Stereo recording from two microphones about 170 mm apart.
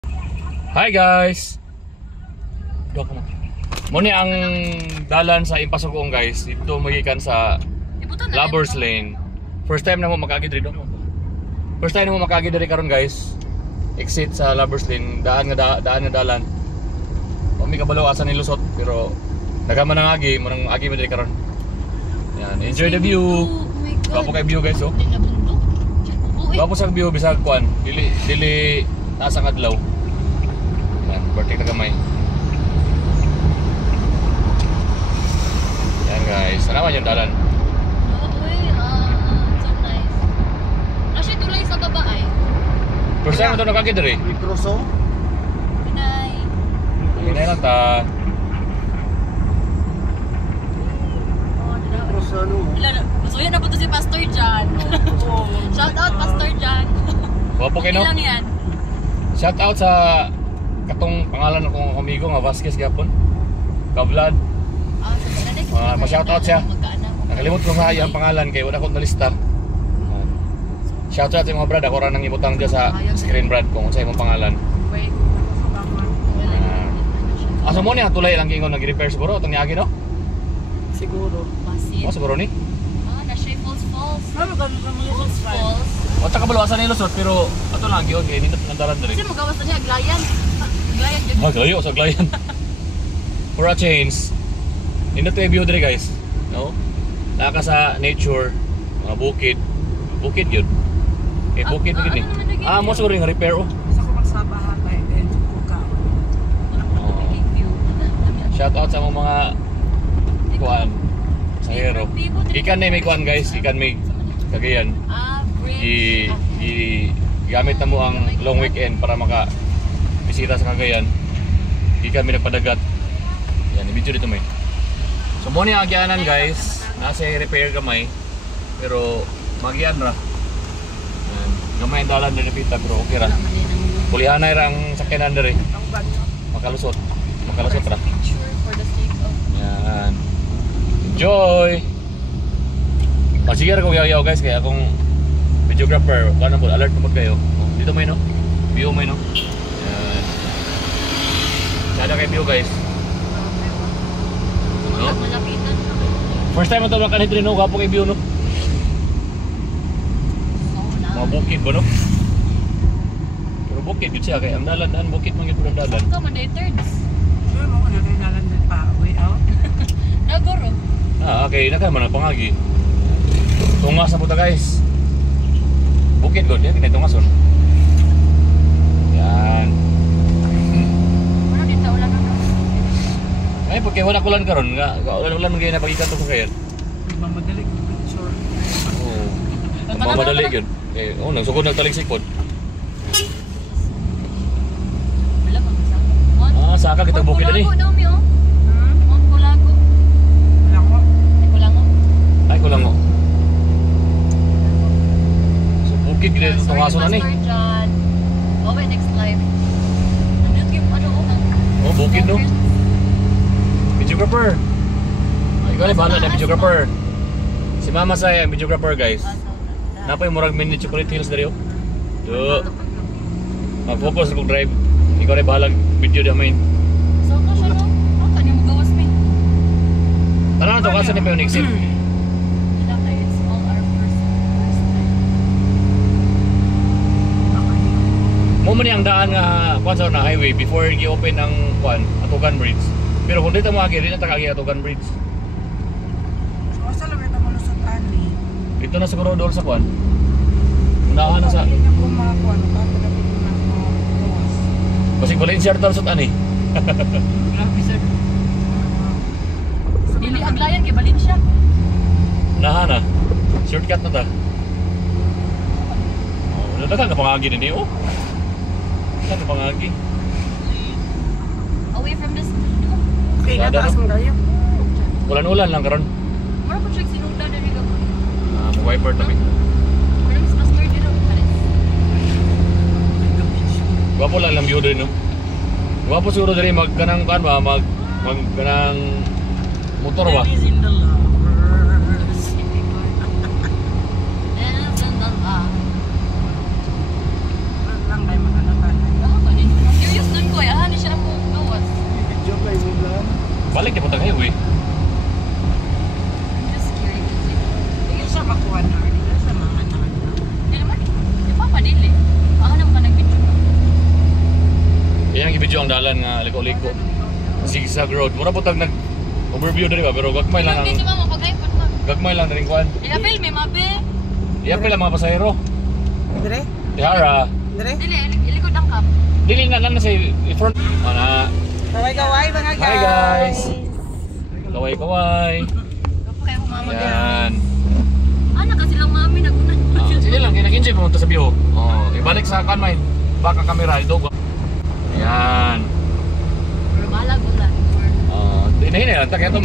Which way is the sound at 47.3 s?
60° right (ahead or behind).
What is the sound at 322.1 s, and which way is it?
Speech, 55° right (ahead or behind).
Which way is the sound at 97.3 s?
55° right (ahead or behind).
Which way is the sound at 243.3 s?
45° right (ahead or behind).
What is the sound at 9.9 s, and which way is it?
Speech, 50° right (ahead or behind).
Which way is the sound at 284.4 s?
50° right (ahead or behind).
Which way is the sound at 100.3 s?
50° right (ahead or behind).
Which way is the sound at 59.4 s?
60° right (ahead or behind).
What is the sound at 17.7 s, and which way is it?
Speech, 70° right (ahead or behind).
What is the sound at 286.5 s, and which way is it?
Speech, 45° right (ahead or behind).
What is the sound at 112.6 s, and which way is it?
Speech, 60° right (ahead or behind).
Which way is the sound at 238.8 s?
45° right (ahead or behind).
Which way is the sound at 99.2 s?
5° left (ahead or behind).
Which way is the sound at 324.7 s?
55° right (ahead or behind).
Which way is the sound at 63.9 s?
70° right (ahead or behind).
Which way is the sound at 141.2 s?
50° right (ahead or behind).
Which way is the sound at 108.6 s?
55° right (ahead or behind).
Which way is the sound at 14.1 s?
60° right (ahead or behind).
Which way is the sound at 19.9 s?
65° right (ahead or behind).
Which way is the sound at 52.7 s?
45° right (ahead or behind).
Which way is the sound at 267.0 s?
40° right (ahead or behind).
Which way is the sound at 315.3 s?
50° right (ahead or behind).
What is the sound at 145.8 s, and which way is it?
Speech, 50° right (ahead or behind).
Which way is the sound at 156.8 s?
40° right (ahead or behind).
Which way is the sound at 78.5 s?
60° right (ahead or behind).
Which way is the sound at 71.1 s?
55° right (ahead or behind).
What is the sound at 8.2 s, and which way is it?
Speech, 30° right (ahead or behind).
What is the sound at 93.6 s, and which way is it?
Speech, 55° right (ahead or behind).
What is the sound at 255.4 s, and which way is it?
Speech, 30° right (ahead or behind).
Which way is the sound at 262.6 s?
40° right (ahead or behind).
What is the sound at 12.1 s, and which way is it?
Speech, 65° right (ahead or behind).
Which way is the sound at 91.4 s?
45° right (ahead or behind).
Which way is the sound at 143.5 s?
50° right (ahead or behind).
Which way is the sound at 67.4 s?
65° right (ahead or behind).